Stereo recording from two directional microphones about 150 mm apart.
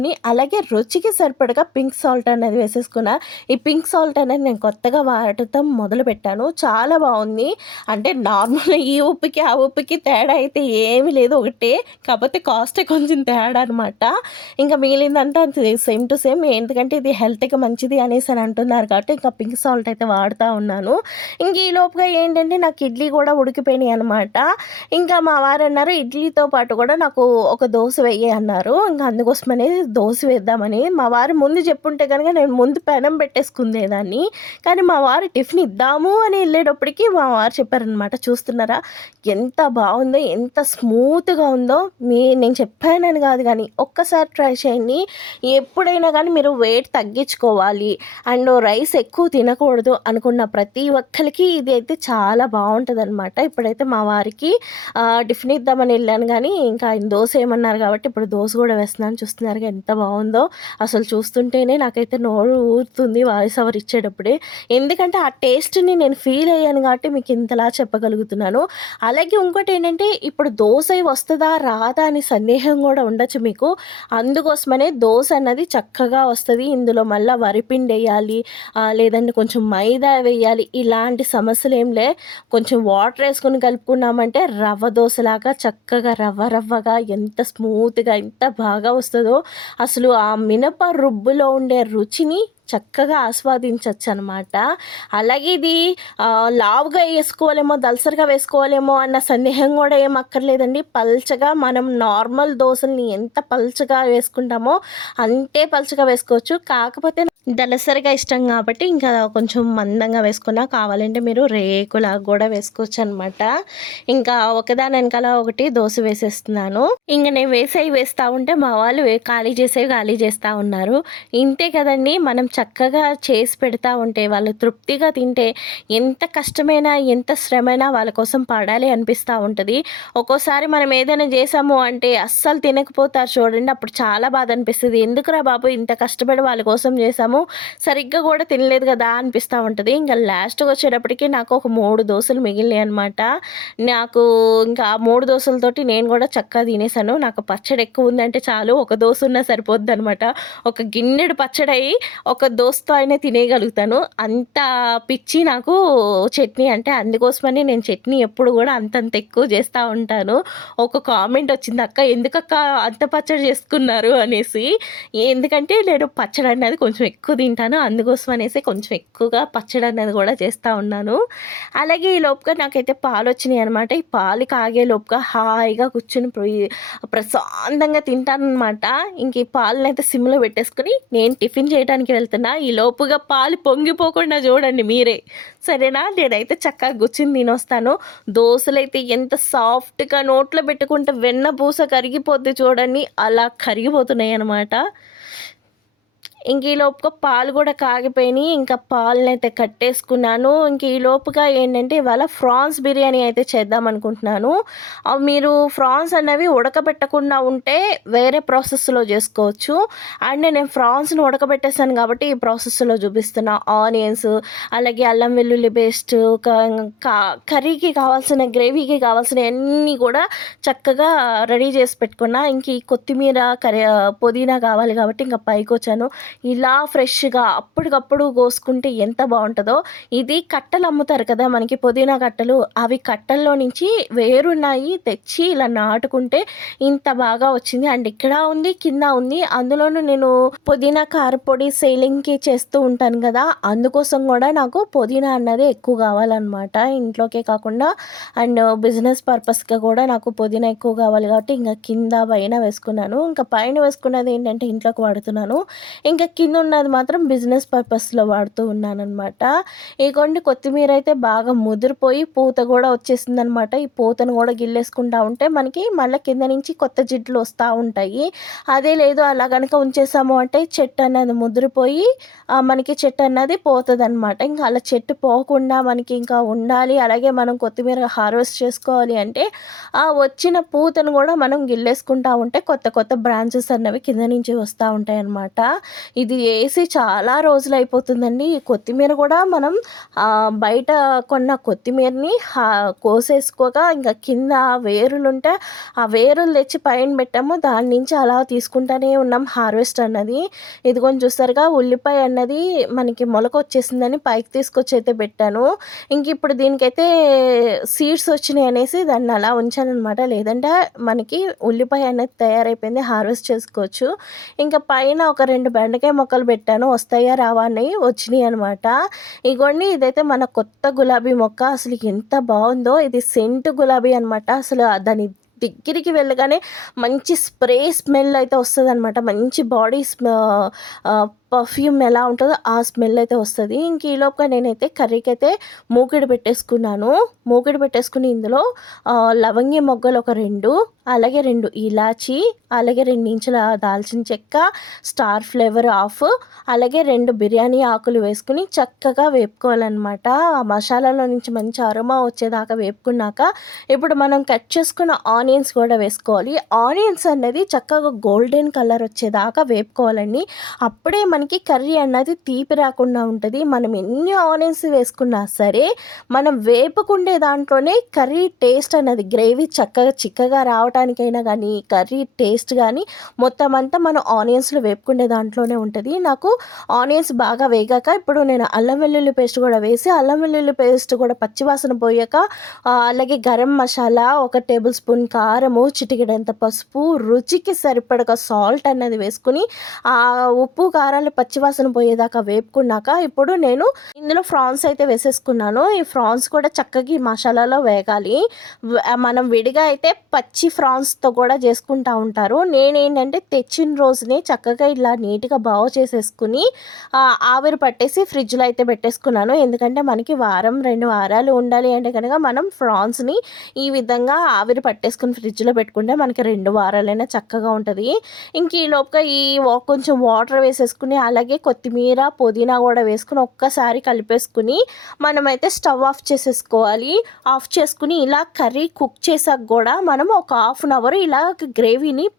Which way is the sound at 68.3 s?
30° left (ahead or behind).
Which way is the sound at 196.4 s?
30° left (ahead or behind).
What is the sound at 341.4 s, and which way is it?
Speech, 30° left (ahead or behind).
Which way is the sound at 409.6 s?
30° left (ahead or behind).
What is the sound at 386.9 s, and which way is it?
Speech, 20° left (ahead or behind).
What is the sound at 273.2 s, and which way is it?
Speech, 25° left (ahead or behind).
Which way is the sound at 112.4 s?
30° left (ahead or behind).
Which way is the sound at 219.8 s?
25° left (ahead or behind).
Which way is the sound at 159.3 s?
30° left (ahead or behind).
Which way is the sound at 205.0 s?
20° left (ahead or behind).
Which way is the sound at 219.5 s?
10° left (ahead or behind).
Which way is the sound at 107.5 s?
45° left (ahead or behind).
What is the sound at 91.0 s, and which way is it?
Speech, 35° left (ahead or behind).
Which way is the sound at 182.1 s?
30° left (ahead or behind).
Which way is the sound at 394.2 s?
35° left (ahead or behind).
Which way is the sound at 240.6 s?
35° left (ahead or behind).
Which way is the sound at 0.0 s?
30° left (ahead or behind).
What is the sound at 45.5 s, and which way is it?
Speech, 20° left (ahead or behind).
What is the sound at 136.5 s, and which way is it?
A woman's voice, 30° left (ahead or behind).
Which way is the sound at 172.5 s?
30° left (ahead or behind).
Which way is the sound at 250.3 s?
30° left (ahead or behind).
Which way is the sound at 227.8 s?
25° left (ahead or behind).